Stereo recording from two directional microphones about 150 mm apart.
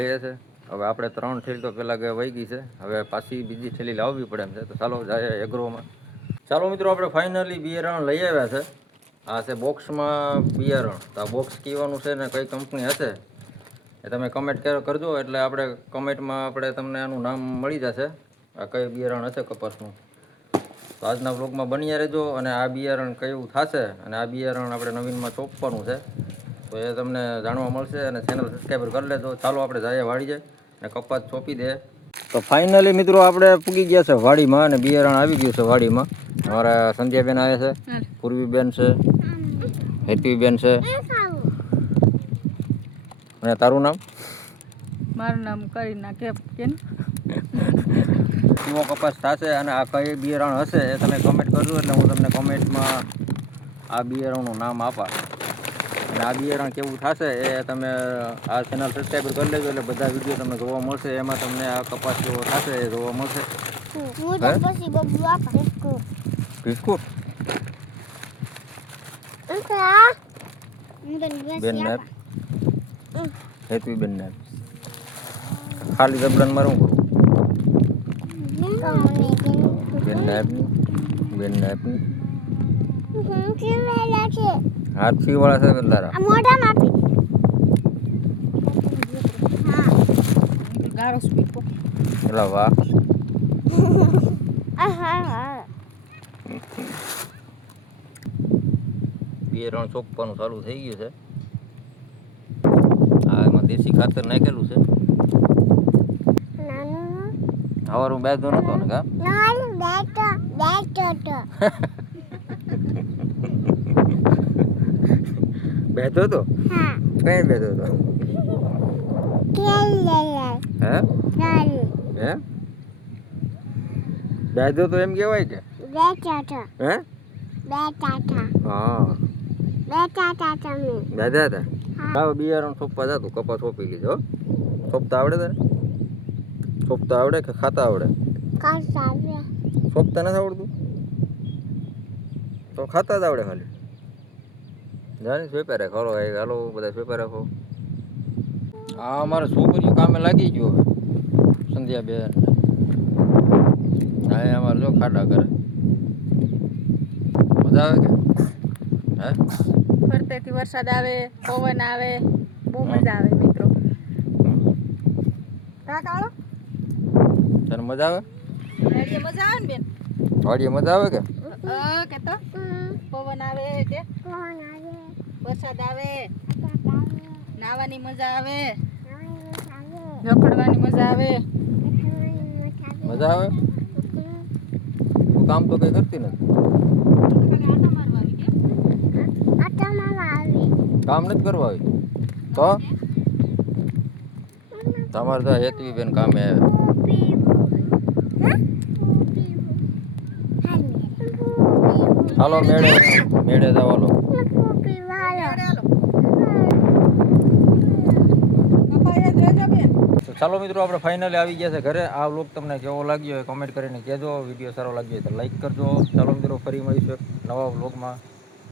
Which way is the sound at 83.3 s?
55° right (ahead or behind).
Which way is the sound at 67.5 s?
90° right.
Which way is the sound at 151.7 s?
5° left (ahead or behind).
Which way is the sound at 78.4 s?
30° left (ahead or behind).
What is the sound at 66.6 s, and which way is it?
Speech, 20° left (ahead or behind).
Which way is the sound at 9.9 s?
Centre (ahead or behind).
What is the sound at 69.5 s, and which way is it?
A child's voice, 20° right (ahead or behind).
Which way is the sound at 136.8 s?
30° right (ahead or behind).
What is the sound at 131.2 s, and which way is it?
Speech, 15° right (ahead or behind).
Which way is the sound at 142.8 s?
20° right (ahead or behind).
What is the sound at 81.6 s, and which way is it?
Speech, 20° left (ahead or behind).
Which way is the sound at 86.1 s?
5° right (ahead or behind).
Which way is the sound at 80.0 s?
25° left (ahead or behind).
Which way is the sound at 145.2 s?
20° right (ahead or behind).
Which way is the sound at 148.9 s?
5° left (ahead or behind).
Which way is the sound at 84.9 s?
20° left (ahead or behind).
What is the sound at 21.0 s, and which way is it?
Speech, centre (ahead or behind).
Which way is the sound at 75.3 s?
20° left (ahead or behind).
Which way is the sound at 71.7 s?
20° left (ahead or behind).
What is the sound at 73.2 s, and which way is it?
Speech, 20° left (ahead or behind).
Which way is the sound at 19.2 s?
Centre (ahead or behind).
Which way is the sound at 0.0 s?
10° right (ahead or behind).